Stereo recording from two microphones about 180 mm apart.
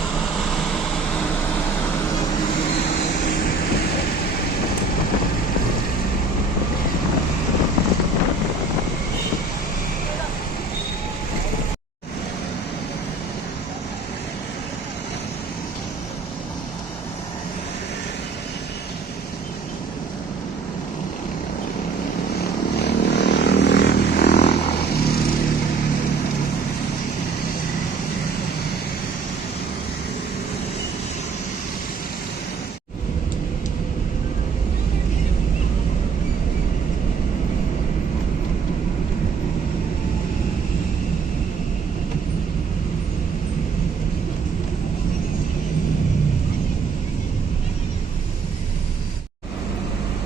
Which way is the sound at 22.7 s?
70° left (ahead or behind).